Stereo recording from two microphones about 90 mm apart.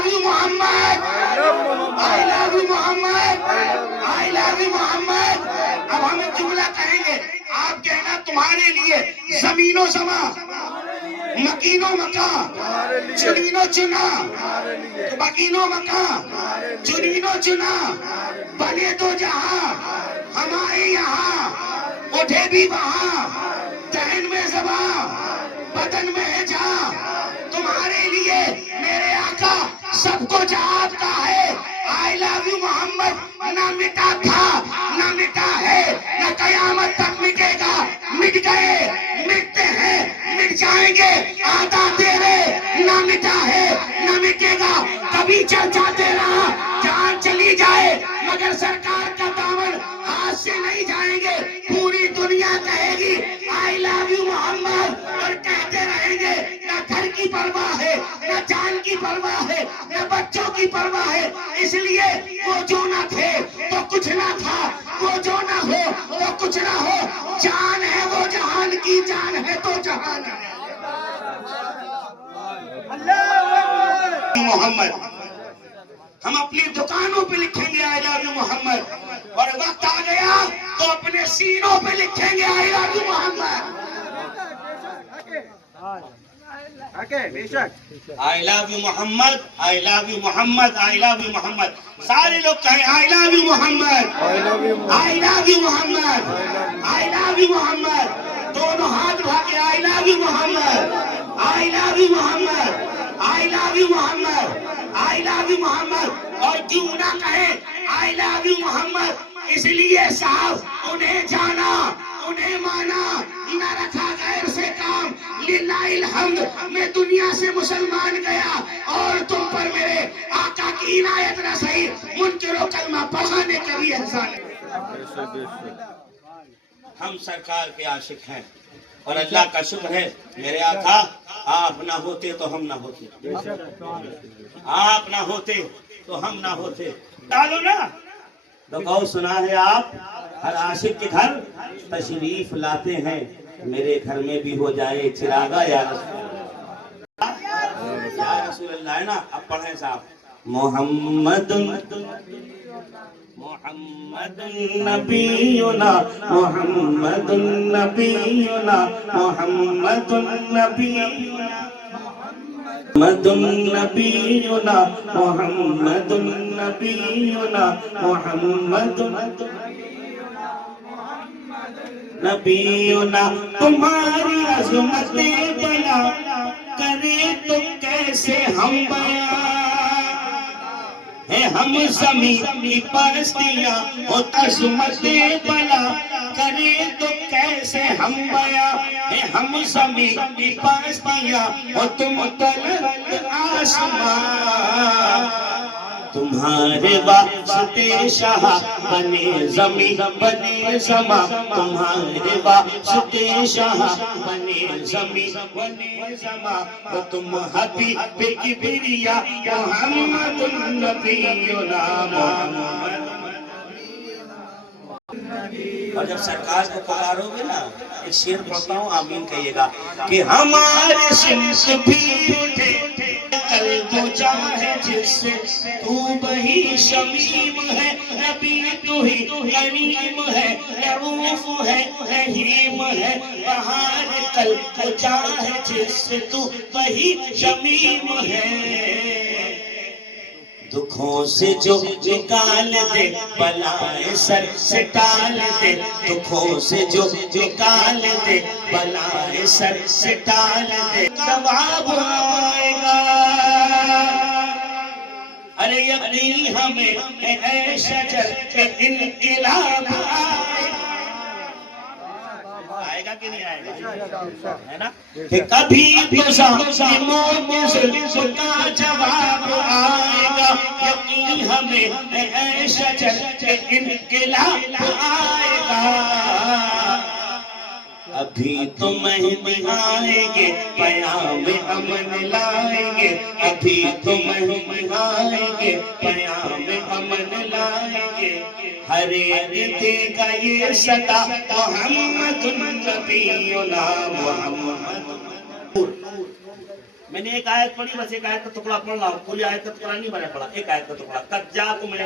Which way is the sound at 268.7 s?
15° right (ahead or behind).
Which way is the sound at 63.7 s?
70° right (ahead or behind).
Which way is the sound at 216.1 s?
25° right (ahead or behind).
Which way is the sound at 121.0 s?
70° right (ahead or behind).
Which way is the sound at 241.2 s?
90° right.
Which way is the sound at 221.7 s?
20° right (ahead or behind).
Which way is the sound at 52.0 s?
25° right (ahead or behind).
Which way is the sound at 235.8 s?
90° right.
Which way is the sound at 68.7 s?
70° right (ahead or behind).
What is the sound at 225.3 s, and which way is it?
A man's voice, 80° right.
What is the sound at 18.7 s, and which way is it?
A man's voice, 20° right (ahead or behind).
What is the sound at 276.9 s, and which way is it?
Music, 20° right (ahead or behind).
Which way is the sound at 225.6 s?
20° right (ahead or behind).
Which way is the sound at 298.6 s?
20° right (ahead or behind).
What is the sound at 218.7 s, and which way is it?
A man's voice, 20° right (ahead or behind).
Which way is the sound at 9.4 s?
10° right (ahead or behind).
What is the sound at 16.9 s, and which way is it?
Speech, 20° right (ahead or behind).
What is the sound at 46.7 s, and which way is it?
Music, 30° right (ahead or behind).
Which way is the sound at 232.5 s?
20° right (ahead or behind).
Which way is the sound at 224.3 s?
65° right (ahead or behind).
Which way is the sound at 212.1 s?
70° right (ahead or behind).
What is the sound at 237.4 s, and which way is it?
Speech, 25° right (ahead or behind).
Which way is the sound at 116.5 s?
65° right (ahead or behind).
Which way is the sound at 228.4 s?
85° right.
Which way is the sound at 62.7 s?
15° right (ahead or behind).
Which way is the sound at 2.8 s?
20° right (ahead or behind).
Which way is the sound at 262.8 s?
15° right (ahead or behind).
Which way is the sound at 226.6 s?
90° right.